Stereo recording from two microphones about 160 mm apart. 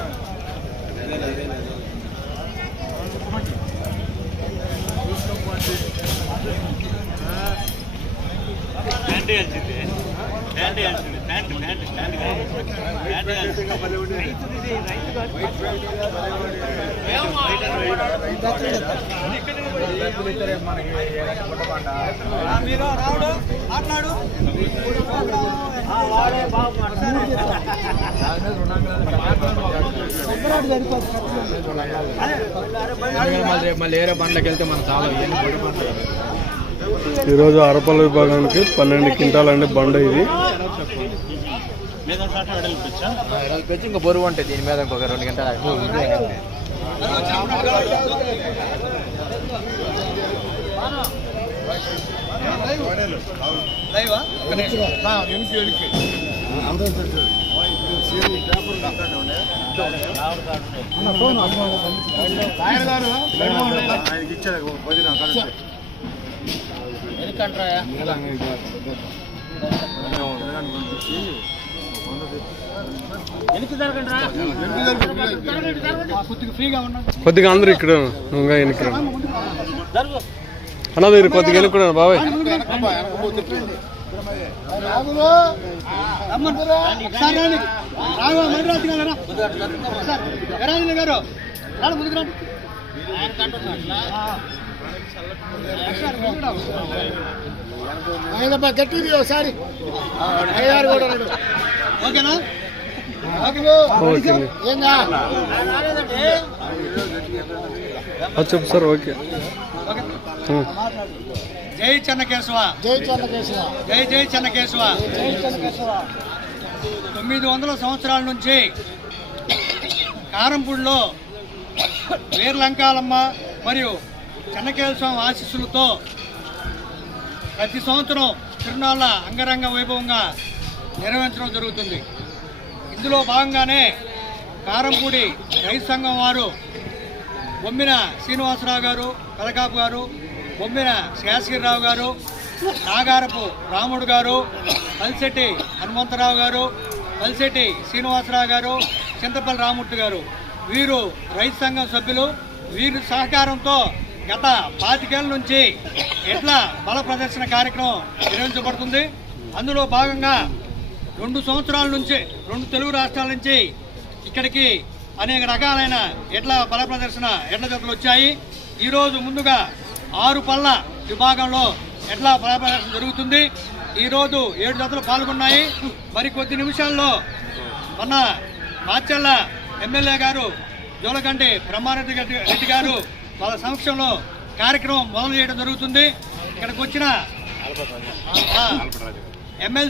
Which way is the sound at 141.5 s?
10° right (ahead or behind).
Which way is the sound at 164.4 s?
10° right (ahead or behind).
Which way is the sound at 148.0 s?
10° right (ahead or behind).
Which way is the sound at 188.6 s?
10° right (ahead or behind).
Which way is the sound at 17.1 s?
15° right (ahead or behind).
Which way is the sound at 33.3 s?
45° right (ahead or behind).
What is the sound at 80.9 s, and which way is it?
Speech, 10° right (ahead or behind).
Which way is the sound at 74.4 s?
25° left (ahead or behind).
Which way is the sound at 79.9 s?
5° right (ahead or behind).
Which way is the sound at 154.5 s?
10° right (ahead or behind).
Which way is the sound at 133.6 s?
5° right (ahead or behind).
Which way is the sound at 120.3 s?
10° right (ahead or behind).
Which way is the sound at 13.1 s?
Centre (ahead or behind).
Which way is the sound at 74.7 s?
15° left (ahead or behind).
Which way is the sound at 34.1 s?
60° right (ahead or behind).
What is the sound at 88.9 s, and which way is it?
Speech, 5° right (ahead or behind).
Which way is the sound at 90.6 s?
5° right (ahead or behind).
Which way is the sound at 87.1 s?
15° right (ahead or behind).